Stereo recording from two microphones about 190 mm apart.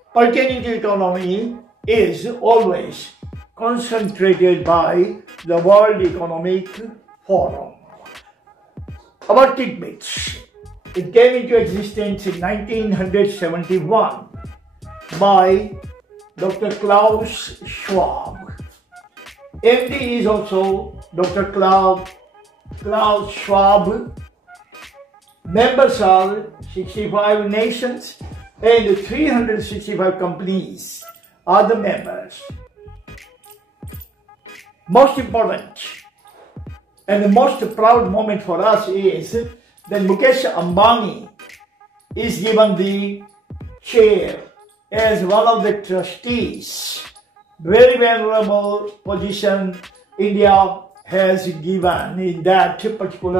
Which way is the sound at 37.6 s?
10° left (ahead or behind).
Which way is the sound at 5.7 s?
10° left (ahead or behind).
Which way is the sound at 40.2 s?
20° left (ahead or behind).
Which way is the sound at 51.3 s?
15° left (ahead or behind).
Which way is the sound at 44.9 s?
20° left (ahead or behind).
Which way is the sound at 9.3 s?
10° left (ahead or behind).